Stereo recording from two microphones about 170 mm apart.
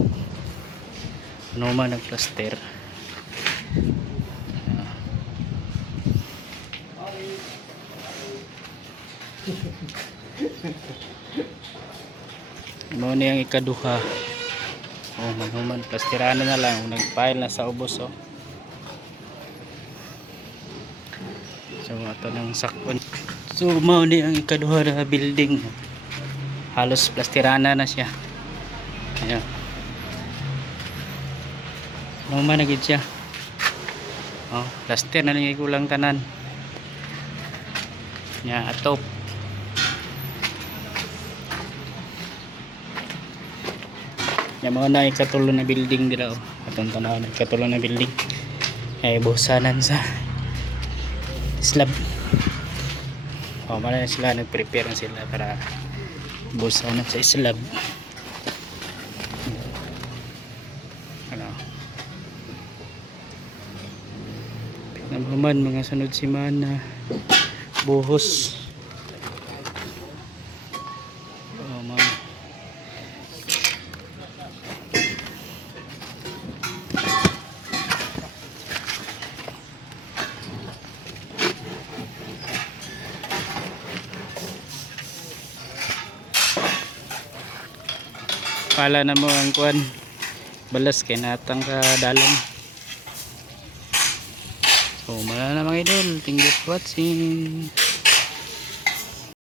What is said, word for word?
Normal nagplaster. Mo ni ang ikaduha. Oh, maghuman plastirano na lang, nagpile na sa ubos oh. So ato nang sakon. So mao ni ang ikaduha na building. Halos plastirana na siya. Ayan. Normal na gid siya. Oh, plaster na lang ikulang tanan. Nya atop. Nya mao na ikatulo na building dira oh. Atong tanaw na ikatulo na building. Ay busanan sa slab. Oh, mala sila nag-prepare na sila para busanan sa slab. Ano? Naman mga sunod semana buhos. Oh, man. Pala na mo ang kuan balas kay natang ka dalan. So, mala na mga idol. Thank you for watching.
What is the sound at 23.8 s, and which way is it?
A man's voice, 5° left (ahead or behind).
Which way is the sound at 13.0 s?
5° left (ahead or behind).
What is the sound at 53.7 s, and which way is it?
Speech, 25° left (ahead or behind).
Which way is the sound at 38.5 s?
Centre (ahead or behind).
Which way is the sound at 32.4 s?
35° left (ahead or behind).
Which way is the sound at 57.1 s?
35° left (ahead or behind).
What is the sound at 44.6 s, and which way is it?
Speech, 20° left (ahead or behind).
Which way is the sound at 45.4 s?
5° left (ahead or behind).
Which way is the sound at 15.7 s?
Centre (ahead or behind).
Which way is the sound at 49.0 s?
25° left (ahead or behind).